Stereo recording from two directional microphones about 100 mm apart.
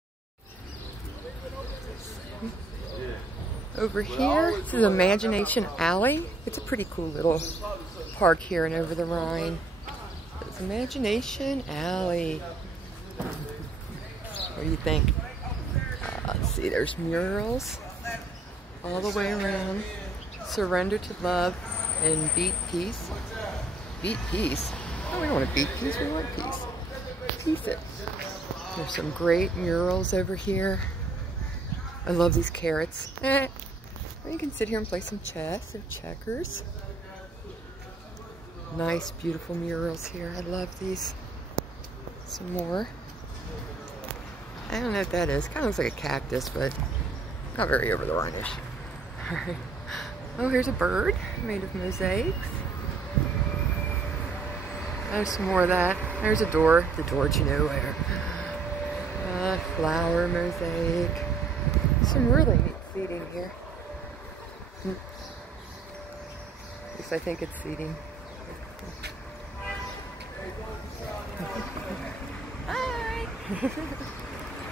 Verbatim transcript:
Over here, this is Imagination Alley. It's a pretty cool little park here in Over the Rhine. It's Imagination Alley. What do you think? Uh, let's see, there's murals all the way around. Surrender to love and beat peace. Beat peace? Oh, we don't want to beat peace, we want peace. Peace it. There's some great murals over here. I love these carrots. Eh. You can sit here and play some chess or checkers. Nice, beautiful murals here. I love these. Some more. I don't know what that is. Kind of looks like a cactus, but not very Over the Rhine-ish. Alright. Oh, here's a bird made of mosaics. There's some more of that. There's a door. The door to nowhere. Uh, flower mosaic. Some really neat seating here. At least I think it's seating. Hi!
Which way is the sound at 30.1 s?
15° left (ahead or behind).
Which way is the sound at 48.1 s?
30° left (ahead or behind).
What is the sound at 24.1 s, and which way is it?
Speech, 10° left (ahead or behind).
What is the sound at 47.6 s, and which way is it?
Speech, 15° left (ahead or behind).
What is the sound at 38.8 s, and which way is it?
Speech, 10° left (ahead or behind).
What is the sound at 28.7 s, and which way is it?
Speech, 5° left (ahead or behind).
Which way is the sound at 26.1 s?
55° left (ahead or behind).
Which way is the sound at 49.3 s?
5° left (ahead or behind).